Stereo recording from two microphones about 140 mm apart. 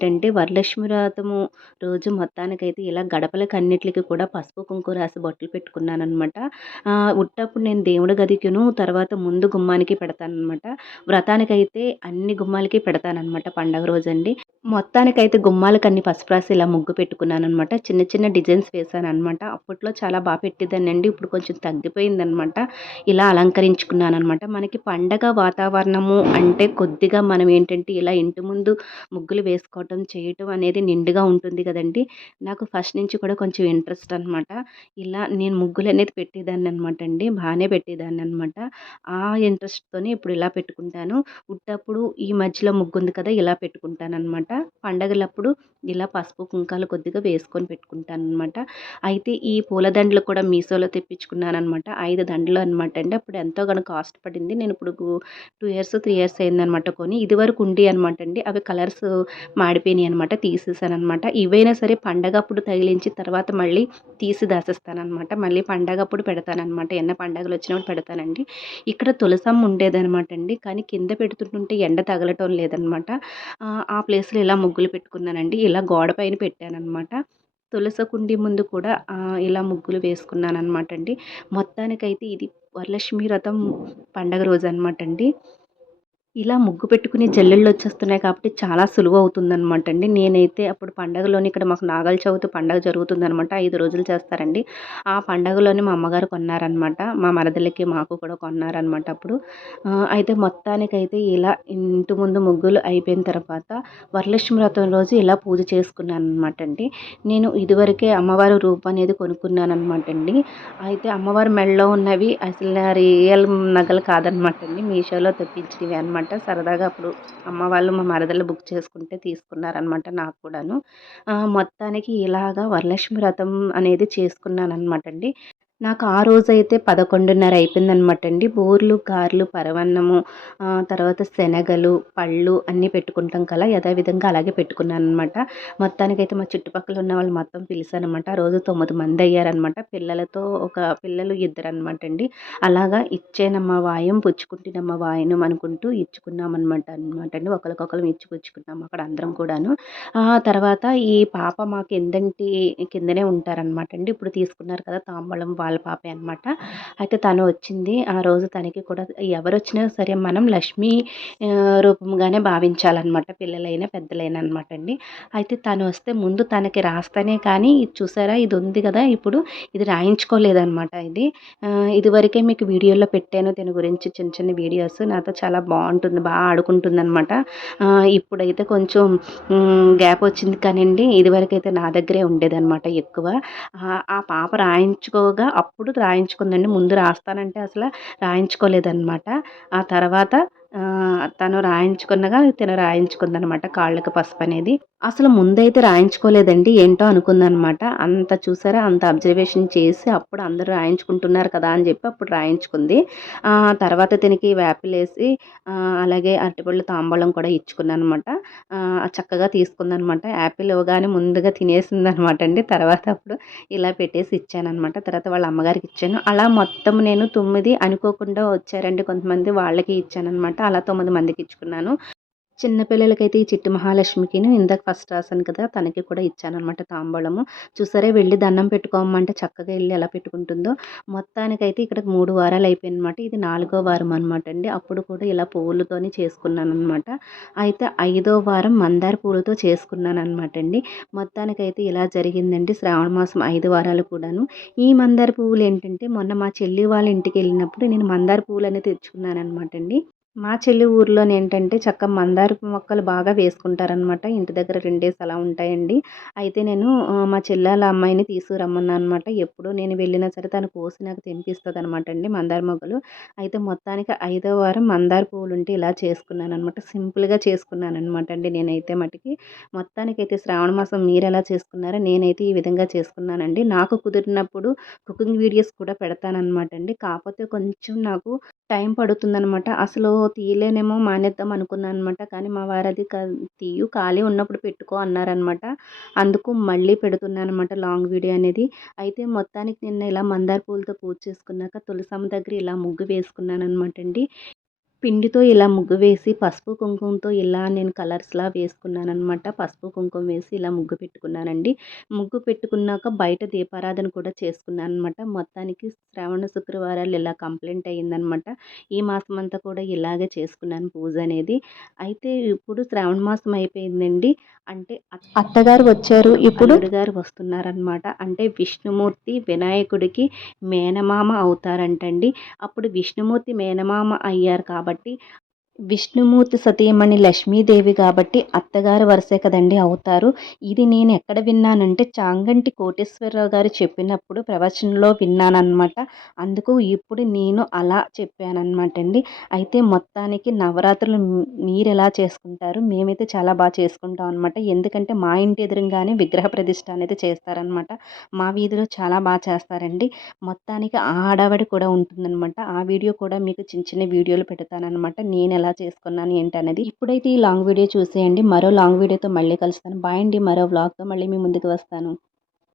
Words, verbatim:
ఏంటంటే వరలక్ష్మి వ్రతము రోజు మొత్తానికైతే ఇలా గడపలకి అన్నిటికి కూడా పసుపు కుంకుమ రాసి బొట్లు పెట్టుకున్నానమాట. ఉట్టప్పుడు నేను దేవుడి గదికిను తర్వాత ముందు గుమ్మానికి పెడతానమాట. వ్రతానికైతే అన్ని గుమ్మాలకి పెడతానమాట పండగ రోజండి. మొత్తానికైతే గుమ్మాలకు అన్ని పసుపు రాసి ఇలా ముగ్గు పెట్టుకున్నాను అనమాట. చిన్న చిన్న డిజైన్స్ వేసాను అనమాట. అప్పట్లో చాలా బాగా పెట్టేదానండి, ఇప్పుడు కొంచెం తగ్గిపోయిందనమాట. ఇలా అలంకరించుకున్నాను అనమాట. మనకి పండగ వాతావరణము అంటే కొద్దిగా మనం ఏంటంటే ఇలా ఇంటి ముందు ముగ్గులు వేసుకోవటం చేయటం అనేది నిండుగా ఉంటుంది కదండి. నాకు ఫస్ట్ నుంచి కూడా కొంచెం ఇంట్రెస్ట్ అనమాట. ఇలా నేను ముగ్గులు అనేది పెట్టేదాన్ని అనమాట అండి, బాగానే పెట్టేదాన్ని అనమాట. ఆ ఇంట్రెస్ట్తోనే ఇప్పుడు ఇలా పెట్టుకుంటాను. ఉట్టప్పుడు ఈ మధ్యలో ముగ్గు ఉంది కదా, ఇలా పెట్టుకుంటాను అనమాట. పండగలప్పుడు ఇలా పసుపు కుంకాలు కొద్దిగా వేసుకొని పెట్టుకుంటాను అనమాట. అయితే ఈ పూలదండలు కూడా మీషోలో తెప్పించుకున్నాను అనమాట. ఐదు దండలు అనమాట అండి. అప్పుడు ఎంతో కనుక కాస్ట్ పడింది. నేను ఇప్పుడు టూ ఇయర్స్ త్రీ ఇయర్స్ అయిందనమాట కొని. ఇది వరకు ఉండి అనమాట అండి, అవి కలర్స్ మాడిపోయినాయి అనమాట, తీసేసాను అనమాట. ఇవైనా సరే పండగప్పుడు తగిలించి తర్వాత మళ్ళీ తీసి దాసేస్తాను అనమాట. మళ్ళీ పండగప్పుడు పెడతానమాట. ఎన్న పండగలు వచ్చినప్పుడు పెడతానండి. ఇక్కడ తులసమ్మ ఉండేదనమాట అండి, కానీ కింద పెడుతుంటుంటే ఎండ తగలటం లేదనమాట. ఆ ప్లేస్లో ఇలా ముగ్గులు పెట్టుకున్నానండి. ఇలా గోడ పైన పెట్టానమాట. తులసి కుండి ముందు కూడా ఇలా ముగ్గులు వేసుకున్నాను అనమాట అండి. మొత్తానికైతే ఇది వరలక్ష్మి వ్రతం పండగ రోజు అనమాట అండి. ఇలా ముగ్గు పెట్టుకుని జల్లెళ్ళు వచ్చేస్తున్నాయి కాబట్టి చాలా సులువు అవుతుందన్నమాట అండి. నేనైతే అప్పుడు పండగలోని ఇక్కడ మాకు నాగల చవితి పండగ జరుగుతుందనమాట. ఐదు రోజులు చేస్తారండి. ఆ పండగలోని మా అమ్మగారు కొన్నారనమాట. మా మరదలకి మాకు కూడా కొన్నారనమాట అప్పుడు. అయితే మొత్తానికైతే ఇలా ఇంటి ముందు ముగ్గులు అయిపోయిన తర్వాత వరలక్ష్మి వ్రతం రోజు ఇలా పూజ చేసుకున్నాను అనమాట అండి. నేను ఇదివరకే అమ్మవారి రూపం అనేది కొనుక్కున్నాను అనమాట అండి. అయితే అమ్మవారి మెడలో ఉన్నవి అసలు రియల్ నగలు కాదనమాట అండి, మీషోలో తెప్పించినవి అనమాట. సరదాగా అప్పుడు అమ్మ వాళ్ళు మా మరదలు బుక్ చేసుకుంటే తీసుకున్నారనమాట. నాకు కూడాను మొత్తానికి ఇలాగా వరలక్ష్మి వ్రతం అనేది చేసుకున్నాను అనమాట అండి. నాకు ఆ రోజైతే పదకొండున్నర అయిపోయిందనమాట అండి. బూర్లు, గారెలు, పరవన్నము, తర్వాత శనగలు, పళ్ళు అన్నీ పెట్టుకుంటాం కదా, యథావిధంగా అలాగే పెట్టుకున్నాను అనమాట. మొత్తానికైతే మా చుట్టుపక్కల ఉన్న వాళ్ళు మొత్తం పిలిచానమాట. ఆ రోజు తొమ్మిది మంది అయ్యారనమాట. పిల్లలతో ఒక పిల్లలు ఇద్దరు అనమాట అండి. అలాగా ఇచ్చేనమ్మ వాయం పుచ్చుకుంటున్నమ్మ వాయనం అనుకుంటూ ఇచ్చుకున్నామన్నమాట అనమాట అండి. ఒకరికొకరు ఇచ్చి పుచ్చుకున్నాము అక్కడ అందరం కూడాను. ఆ తర్వాత ఈ పాప మా కిందంటి కిందనే ఉంటారనమాట అండి. ఇప్పుడు తీసుకున్నారు కదా తాంబూలం, వాళ్ళ పాపే అనమాట. అయితే తను వచ్చింది ఆ రోజు. తనకి కూడా ఎవరు వచ్చినా సరే మనం లక్ష్మీ రూపంగానే భావించాలన్నమాట, పిల్లలైనా పెద్దలైనా అనమాట అండి. అయితే తను వస్తే ముందు తనకి రాస్తానే కానీ చూసారా ఇది ఉంది కదా, ఇప్పుడు ఇది రాయించుకోలేదన్నమాట. ఇది ఇదివరకే మీకు వీడియోలో పెట్టాను దీని గురించి చిన్న చిన్న వీడియోస్. నాతో చాలా బాగుంటుంది, బాగా ఆడుకుంటుంది అనమాట. ఇప్పుడైతే కొంచెం గ్యాప్ వచ్చింది కానివ్వండి, ఇదివరకైతే నా దగ్గరే ఉండేదన్నమాట ఎక్కువ. ఆ పాప రాయించుకోగా అప్పుడు రాయించుకుందండి. ముందు రాస్తానంటే అసలు రాయించుకోలేదన్నమాట. ఆ తర్వాత తను రాయించుకున్నగా తిను రాయించుకుందనమాట కాళ్ళకి పసుపు అనేది. అసలు ముందైతే రాయించుకోలేదండి, ఏంటో అనుకుందనమాట. అంత చూసారా, అంత అబ్జర్వేషన్ చేసి అప్పుడు అందరూ రాయించుకుంటున్నారు కదా అని చెప్పి అప్పుడు రాయించుకుంది. తర్వాత తినికి వేపిలేసి అలాగే అరటిపళ్ళు తాంబూలం కూడా ఇచ్చుకున్నానమాట. చక్కగా తీసుకుందనమాట. యాపిల్ ఇవ్వగానే ముందుగా తినేసిందనమాట అండి. తర్వాత అప్పుడు ఇలా పెట్టేసి ఇచ్చానమాట. తర్వాత వాళ్ళ అమ్మగారికి ఇచ్చాను. అలా మొత్తం నేను తొమ్మిది అనుకోకుండా వచ్చారండి కొంతమంది, వాళ్ళకి ఇచ్చానమాట. అలా తొమ్మిది మందికి ఇచ్చుకున్నాను. చిన్నపిల్లలకైతే ఈ చిట్టి మహాలక్ష్మికిను ఇందాక ఫస్ట్ రాశాను కదా, తనకి కూడా ఇచ్చానమాట తాంబూలము. చూసారే, వెళ్ళి దండం పెట్టుకోమంటే చక్కగా వెళ్ళి ఎలా పెట్టుకుంటుందో. మొత్తానికైతే ఇక్కడ మూడు వారాలు అయిపోయింది అనమాట. ఇది నాలుగో వారం అనమాట అండి. అప్పుడు కూడా ఇలా పువ్వులతోని చేసుకున్నాను అనమాట. అయితే ఐదో వారం మందార పూలతో చేసుకున్నాను అనమాట అండి. మొత్తానికైతే ఇలా జరిగిందండి శ్రావణ మాసం ఐదు వారాలు కూడాను. ఈ మందార పువ్వులు ఏంటంటే మొన్న మా చెల్లి వాళ్ళ ఇంటికి వెళ్ళినప్పుడు నేను మందార పువ్వులు అనేది తెచ్చుకున్నాను అనమాట అండి. మా చెల్లి ఊర్లో ఏంటంటే చక్క మందార మొక్కలు బాగా వేసుకుంటారనమాట. ఇంటి దగ్గర రెండేసి అలా ఉంటాయండి. అయితే నేను మా చెల్లెల అమ్మాయిని తీసుకురమ్మన్నా అనమాట. ఎప్పుడు నేను వెళ్ళినా సరే తను కోసి నాకు తెంపిస్తుంది అనమాట అండి మందార మొగ్గలు. అయితే మొత్తానికి ఐదో వారం మందార పువ్వులు ఉంటే ఇలా చేసుకున్నాను అనమాట. సింపుల్గా చేసుకున్నాను అనమాట అండి నేనైతే మటుకి. మొత్తానికైతే శ్రావణ మాసం మీరు ఎలా చేసుకున్నారో నేనైతే ఈ విధంగా చేసుకున్నానండి. నాకు కుదిరినప్పుడు కుకింగ్ వీడియోస్ కూడా పెడతానమాట అండి. కాకపోతే కొంచెం నాకు టైం పడుతుందనమాట. అసలు తీయలేనేమో మానేద్దాం అనుకున్నాను అనమాట. కానీ మా వారు అది తీయు ఖాళీ ఉన్నప్పుడు పెట్టుకో అన్నారనమాట. అందుకు మళ్ళీ పెడుతున్నాను అనమాట లాంగ్ వీడియో అనేది. అయితే మొత్తానికి నిన్న ఇలా మందార పూలతో పూజ చేసుకున్నాక తులసమ్మ దగ్గర ఇలా ముగ్గు వేసుకున్నాను అనమాట అండి. పిండితో ఇలా ముగ్గు వేసి పసుపు కుంకుమతో ఇలా నేను కలర్స్లా వేసుకున్నాను అనమాట. పసుపు కుంకుమ వేసి ఇలా ముగ్గు పెట్టుకున్నానండి. ముగ్గు పెట్టుకున్నాక బయట దీపారాధన కూడా చేసుకున్నాను అనమాట. మొత్తానికి శ్రావణ శుక్రవారాలు ఇలా కంప్లీట్ అయ్యిందనమాట. ఈ మాసం అంతా కూడా ఇలాగే చేసుకున్నాను పూజ అనేది. అయితే ఇప్పుడు శ్రావణ మాసం అయిపోయిందండి. అంటే అత్తగారు వచ్చారు, ఇప్పుడు గారు వస్తున్నారనమాట. అంటే విష్ణుమూర్తి వినాయకుడికి మేనమామ అవుతారంటండి. అప్పుడు విష్ణుమూర్తి మేనమామ అయ్యారు కాబట్టి విష్ణుమూర్తి సతీమణి లక్ష్మీదేవి కాబట్టి అత్తగారు వరుసే కదండి అవుతారు. ఇది నేను ఎక్కడ విన్నానంటే చాంగంటి కోటేశ్వరరావు గారు చెప్పినప్పుడు ప్రవచనంలో విన్నానమాట. అందుకు ఇప్పుడు నేను అలా చెప్పానమాట అండి. అయితే మొత్తానికి నవరాత్రులు మీరు ఎలా చేసుకుంటారు? మేమైతే చాలా బాగా చేసుకుంటాం అనమాట. ఎందుకంటే మా ఇంటి ఎదురుగానే విగ్రహ ప్రతిష్ఠ అనేది చేస్తారనమాట. మా వీధిలో చాలా బాగా చేస్తారండి. మొత్తానికి ఆ హడావడి కూడా ఉంటుందన్నమాట. ఆ వీడియో కూడా మీకు చిన్న చిన్న వీడియోలు పెడతానమాట. నేను ఎలా చేసుకున్నాను ఏంటి అనేది. ఇప్పుడైతే ఈ లాంగ్ వీడియో చూసేయండి. మరో లాంగ్ వీడియోతో మళ్ళీ కలుస్తాను. బాయ్ అండి. మరో వ్లాగ్తో మళ్ళీ మీ ముందుకు వస్తాను.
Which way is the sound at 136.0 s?
20° left (ahead or behind).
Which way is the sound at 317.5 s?
15° left (ahead or behind).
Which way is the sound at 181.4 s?
10° left (ahead or behind).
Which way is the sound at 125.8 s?
20° left (ahead or behind).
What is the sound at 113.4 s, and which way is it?
A woman's voice, centre (ahead or behind).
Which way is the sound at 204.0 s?
20° left (ahead or behind).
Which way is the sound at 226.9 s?
20° left (ahead or behind).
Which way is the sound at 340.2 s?
30° left (ahead or behind).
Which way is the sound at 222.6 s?
25° left (ahead or behind).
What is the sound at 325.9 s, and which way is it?
Speech, 30° left (ahead or behind).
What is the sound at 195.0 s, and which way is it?
Speech, 25° left (ahead or behind).